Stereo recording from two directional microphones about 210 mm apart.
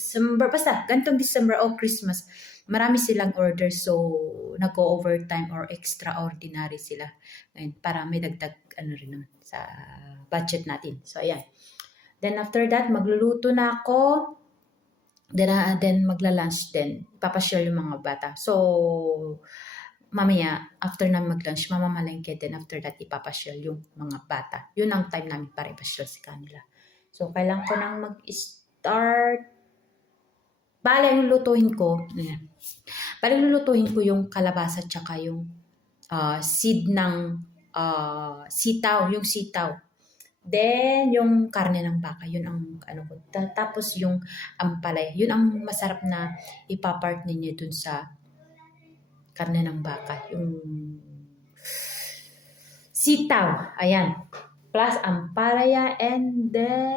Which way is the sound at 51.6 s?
15° right (ahead or behind).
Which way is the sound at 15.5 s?
15° right (ahead or behind).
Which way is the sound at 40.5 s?
15° right (ahead or behind).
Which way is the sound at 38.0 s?
20° right (ahead or behind).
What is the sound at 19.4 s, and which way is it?
Speech, 15° right (ahead or behind).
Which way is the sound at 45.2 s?
15° right (ahead or behind).